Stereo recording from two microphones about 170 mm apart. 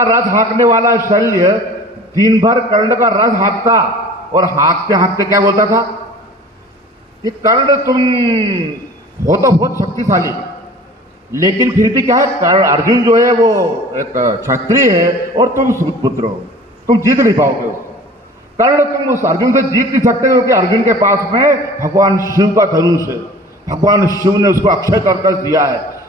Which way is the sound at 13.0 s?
20° right (ahead or behind).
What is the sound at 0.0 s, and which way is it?
A man's voice, 20° right (ahead or behind).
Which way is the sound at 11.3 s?
20° right (ahead or behind).